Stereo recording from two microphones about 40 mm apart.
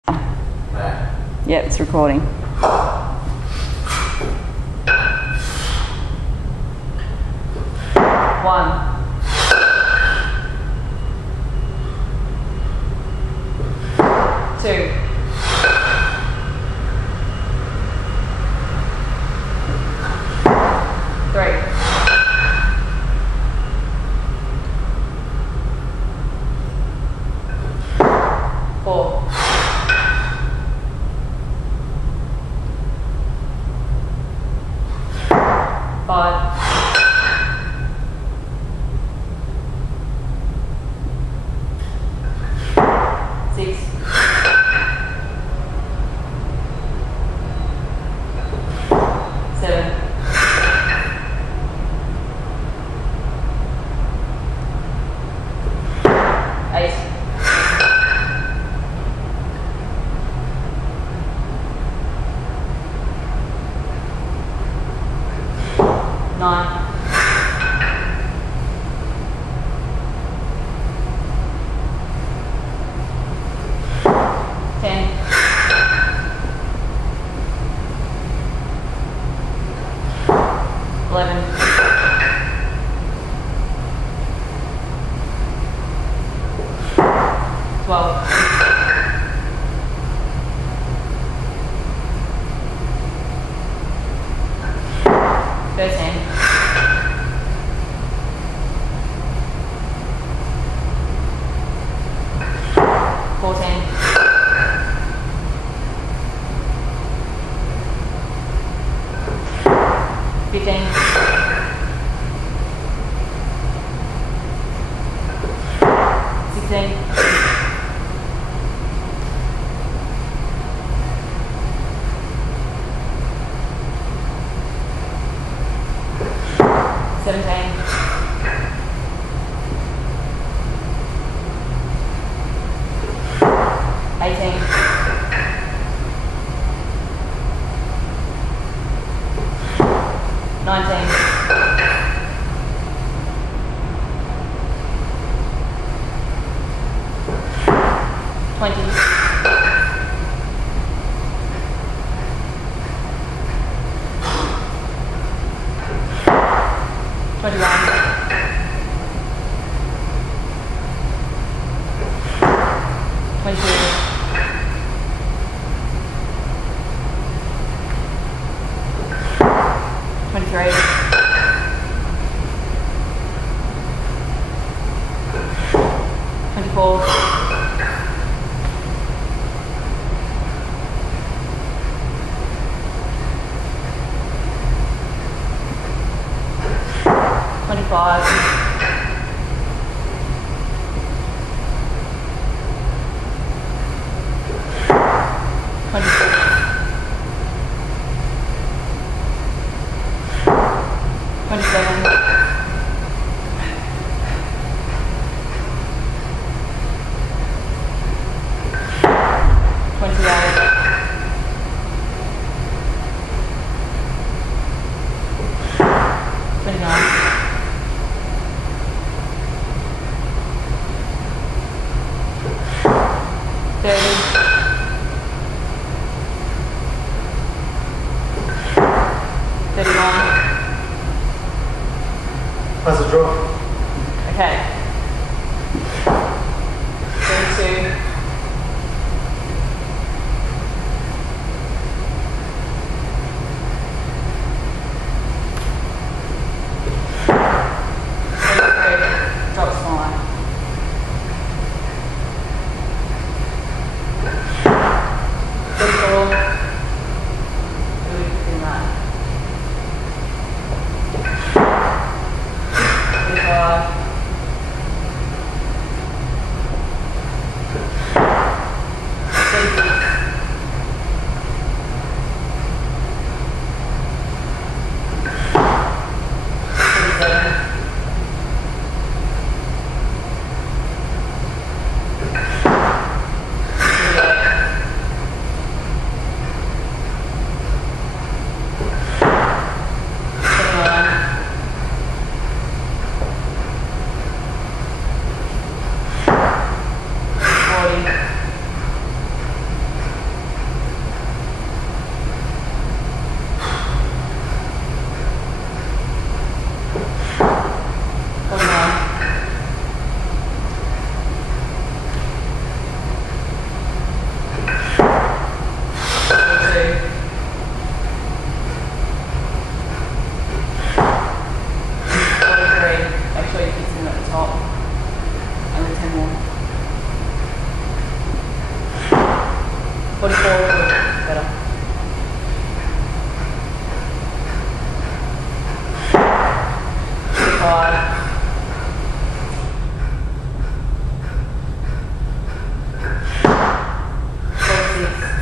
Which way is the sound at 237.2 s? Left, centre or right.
Centre.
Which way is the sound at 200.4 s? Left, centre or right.
Centre.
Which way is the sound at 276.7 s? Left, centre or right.
Centre.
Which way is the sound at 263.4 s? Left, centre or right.
Centre.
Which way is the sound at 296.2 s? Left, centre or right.
Centre.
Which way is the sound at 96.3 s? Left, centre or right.
Centre.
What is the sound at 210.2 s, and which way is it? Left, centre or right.
Vehicle, centre.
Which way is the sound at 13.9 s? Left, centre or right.
Centre.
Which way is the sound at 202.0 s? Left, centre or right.
Centre.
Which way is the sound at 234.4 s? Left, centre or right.
Right.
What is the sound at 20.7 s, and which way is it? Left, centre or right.
Arrow, right.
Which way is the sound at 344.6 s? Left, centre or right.
Centre.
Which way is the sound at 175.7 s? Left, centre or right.
Centre.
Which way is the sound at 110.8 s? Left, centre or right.
Centre.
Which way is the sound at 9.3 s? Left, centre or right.
Centre.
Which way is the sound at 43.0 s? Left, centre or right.
Centre.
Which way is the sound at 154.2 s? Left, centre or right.
Centre.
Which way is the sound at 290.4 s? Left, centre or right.
Centre.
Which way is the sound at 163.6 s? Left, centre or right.
Centre.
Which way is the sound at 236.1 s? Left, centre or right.
Centre.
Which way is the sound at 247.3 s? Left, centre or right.
Centre.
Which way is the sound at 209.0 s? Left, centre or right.
Centre.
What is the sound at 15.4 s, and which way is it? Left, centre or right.
Train, centre.